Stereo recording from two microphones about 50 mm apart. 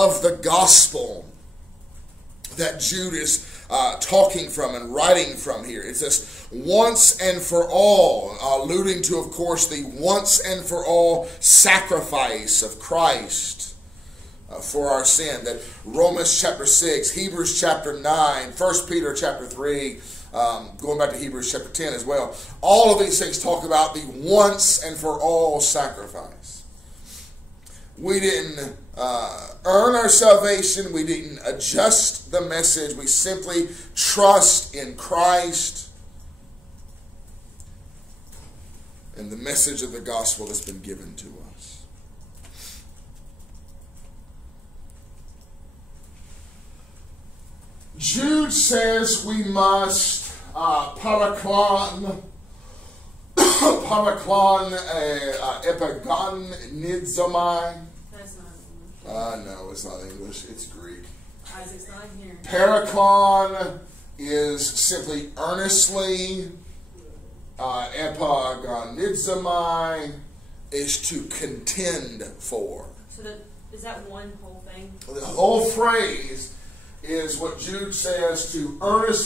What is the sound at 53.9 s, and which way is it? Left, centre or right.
Speech, centre.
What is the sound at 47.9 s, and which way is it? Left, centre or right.
Speech, centre.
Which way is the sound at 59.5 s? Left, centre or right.
Centre.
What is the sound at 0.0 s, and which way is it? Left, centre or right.
A man's voice, centre.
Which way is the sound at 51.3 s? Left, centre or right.
Centre.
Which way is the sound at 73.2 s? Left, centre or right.
Centre.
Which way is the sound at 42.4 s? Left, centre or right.
Centre.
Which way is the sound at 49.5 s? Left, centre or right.
Centre.